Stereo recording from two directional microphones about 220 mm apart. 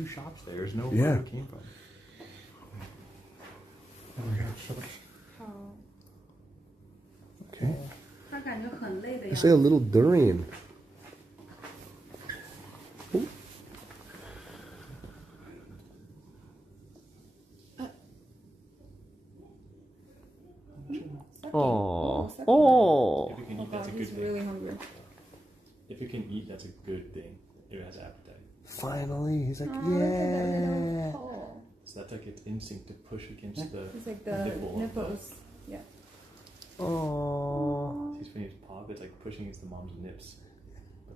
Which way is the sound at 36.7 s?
10° left (ahead or behind).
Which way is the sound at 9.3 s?
20° right (ahead or behind).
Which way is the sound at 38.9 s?
25° right (ahead or behind).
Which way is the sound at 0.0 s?
15° left (ahead or behind).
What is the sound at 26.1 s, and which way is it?
Speech, 25° right (ahead or behind).